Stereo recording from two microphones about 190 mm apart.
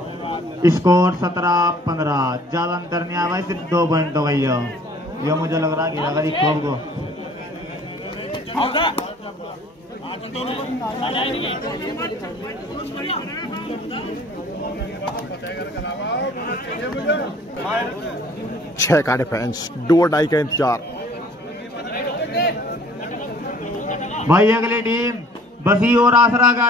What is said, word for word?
Score सत्रह पंद्रह, ज्यादा अंतर नहीं आ भाई, सिर्फ दो पॉइंट हो गई हो। ये मुझे लग रहा है गिरा करी खूब को। छह का डिफेंस, दो डाई का इंतजार। भाई अगली टीम बसी और आसरा का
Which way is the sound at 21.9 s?
60° left (ahead or behind).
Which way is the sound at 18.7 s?
15° left (ahead or behind).